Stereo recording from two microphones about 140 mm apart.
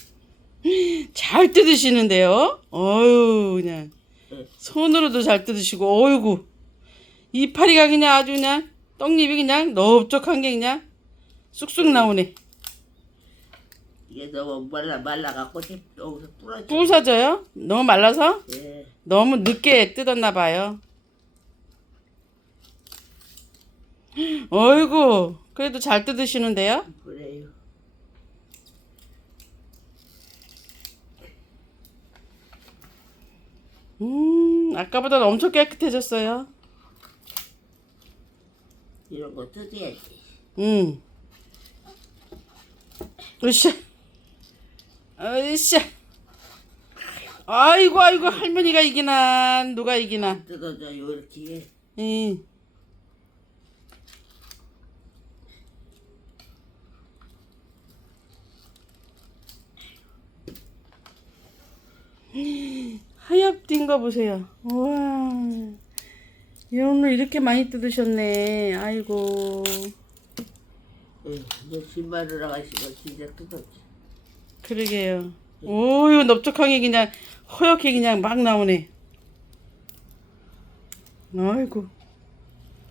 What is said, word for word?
잘 뜯으시는데요? 어휴, 그냥 손으로도 잘 뜯으시고, 어이구, 이파리가 그냥 아주 그냥 떡잎이 그냥 넓적한 게 그냥 쑥쑥 나오네. 이게 너무 말라 말라갖고 여기서 부러져. 부서져요? 너무 말라서? 네. 너무 늦게 뜯었나 봐요. 어이구, 그래도 잘 뜯으시는데요? 그래요. 음, 아까보다 엄청 깨끗해졌어요. 이런 거 뜯어야지. 응. 으쌰. 으쌰. 아이고, 아이고, 할머니가 이기나, 누가 이기나. 뜯어져요, 이렇게. 응. 하얗딘 거 보세요. 우와, 오늘 이렇게 많이 뜯으셨네. 아이고. 응, 내 신발을 나가시고 진짜 뜯었지. 그러게요. 응. 오, 이거 넓적하게 그냥 허옇게 그냥 막 나오네. 아이고.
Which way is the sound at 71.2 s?
15° left (ahead or behind).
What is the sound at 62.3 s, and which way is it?
Speech, 10° left (ahead or behind).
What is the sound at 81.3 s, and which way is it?
Speech, 10° left (ahead or behind).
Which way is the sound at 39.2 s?
15° left (ahead or behind).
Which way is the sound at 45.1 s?
10° left (ahead or behind).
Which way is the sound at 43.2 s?
10° left (ahead or behind).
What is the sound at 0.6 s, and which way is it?
Speech, centre (ahead or behind).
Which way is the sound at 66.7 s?
10° left (ahead or behind).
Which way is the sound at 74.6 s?
Centre (ahead or behind).